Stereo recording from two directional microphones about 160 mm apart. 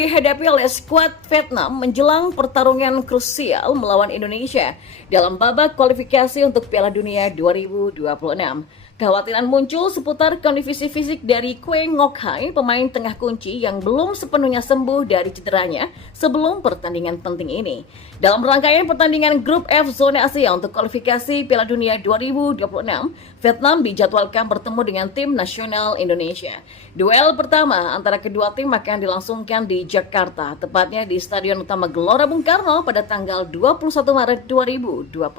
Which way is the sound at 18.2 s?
40° left (ahead or behind).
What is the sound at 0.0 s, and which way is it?
Speech, 40° left (ahead or behind).